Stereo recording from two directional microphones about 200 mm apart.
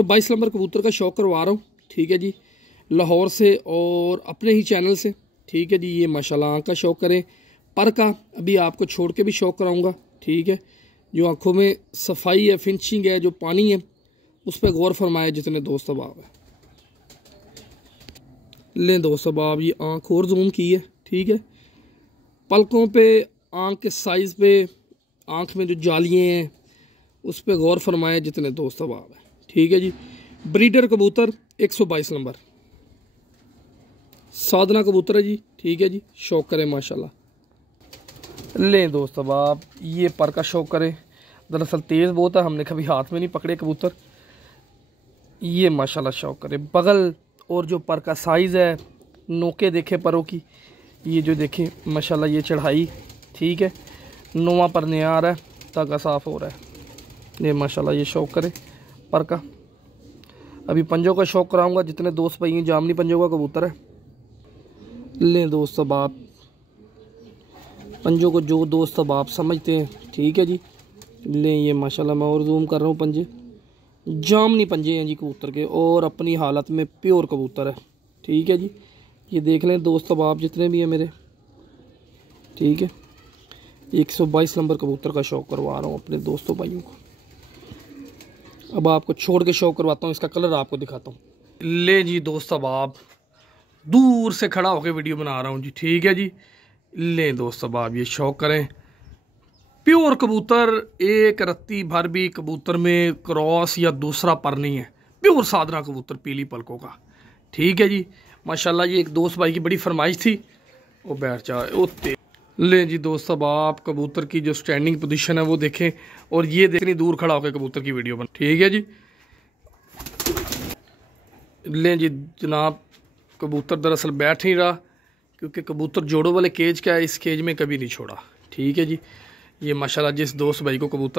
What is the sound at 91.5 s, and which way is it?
Speech, 5° left (ahead or behind).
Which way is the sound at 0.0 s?
35° left (ahead or behind).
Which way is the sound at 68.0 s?
20° right (ahead or behind).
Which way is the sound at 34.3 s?
30° left (ahead or behind).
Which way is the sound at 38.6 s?
10° right (ahead or behind).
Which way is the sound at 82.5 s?
20° right (ahead or behind).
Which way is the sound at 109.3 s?
Centre (ahead or behind).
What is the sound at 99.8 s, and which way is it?
Speech, centre (ahead or behind).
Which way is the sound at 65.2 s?
20° right (ahead or behind).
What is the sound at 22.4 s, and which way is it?
Speech, 35° left (ahead or behind).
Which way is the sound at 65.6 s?
20° right (ahead or behind).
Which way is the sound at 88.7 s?
25° right (ahead or behind).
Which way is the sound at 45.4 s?
5° right (ahead or behind).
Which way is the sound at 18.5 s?
30° left (ahead or behind).